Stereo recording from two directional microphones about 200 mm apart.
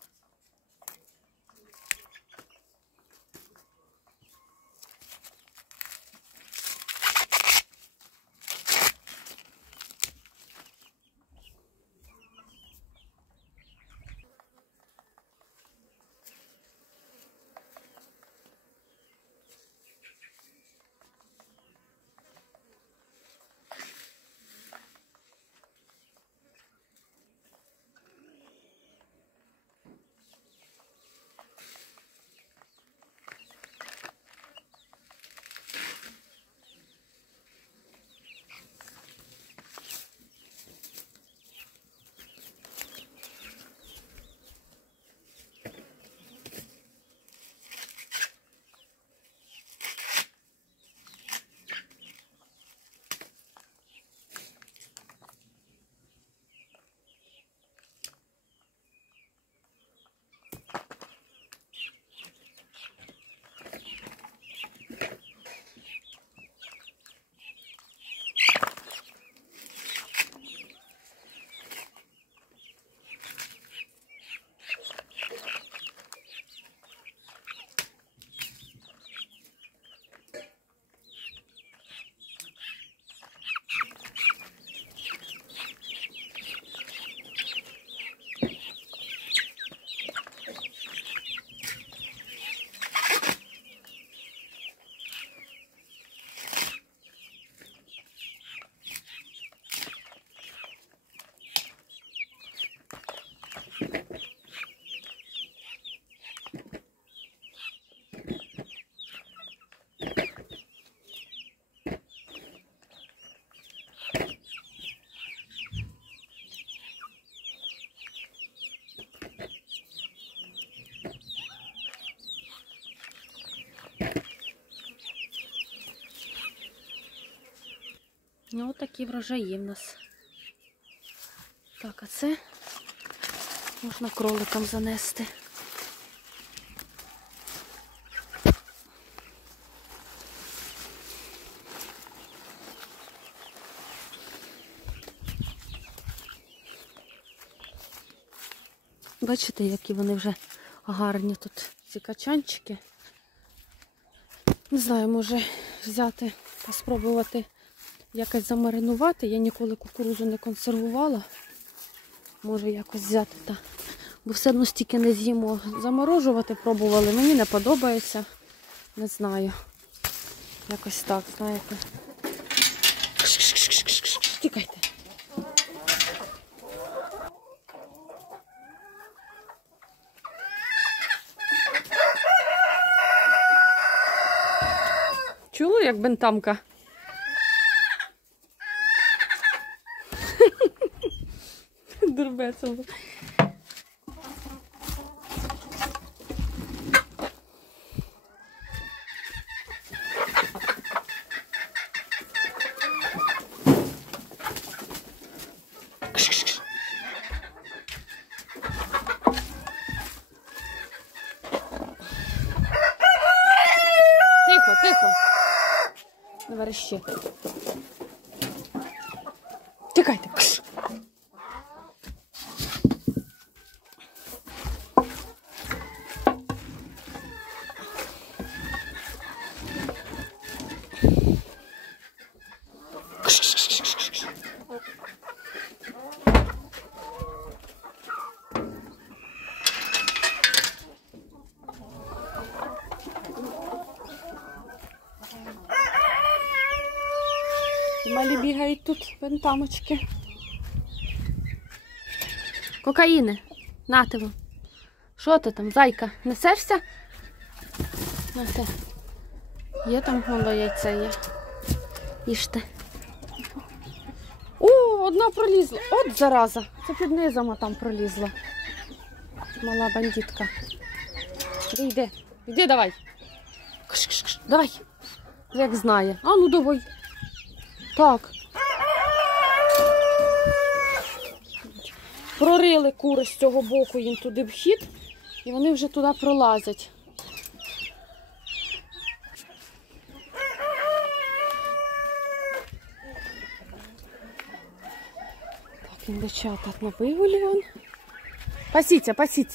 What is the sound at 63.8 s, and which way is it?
Chicken, 35° right (ahead or behind).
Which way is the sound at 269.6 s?
15° left (ahead or behind).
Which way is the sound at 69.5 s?
40° right (ahead or behind).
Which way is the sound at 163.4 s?
30° left (ahead or behind).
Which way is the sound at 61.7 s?
40° right (ahead or behind).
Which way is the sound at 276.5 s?
15° left (ahead or behind).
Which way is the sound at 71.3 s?
45° right (ahead or behind).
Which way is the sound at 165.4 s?
20° left (ahead or behind).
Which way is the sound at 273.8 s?
20° left (ahead or behind).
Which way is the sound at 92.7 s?
40° right (ahead or behind).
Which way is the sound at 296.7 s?
30° right (ahead or behind).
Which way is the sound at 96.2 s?
40° right (ahead or behind).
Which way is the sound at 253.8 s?
15° left (ahead or behind).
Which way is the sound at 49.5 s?
40° right (ahead or behind).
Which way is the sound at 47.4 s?
40° right (ahead or behind).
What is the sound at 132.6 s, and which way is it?
Chicken, 20° left (ahead or behind).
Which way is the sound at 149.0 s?
20° left (ahead or behind).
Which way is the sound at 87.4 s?
40° left (ahead or behind).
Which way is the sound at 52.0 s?
10° left (ahead or behind).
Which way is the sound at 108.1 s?
45° right (ahead or behind).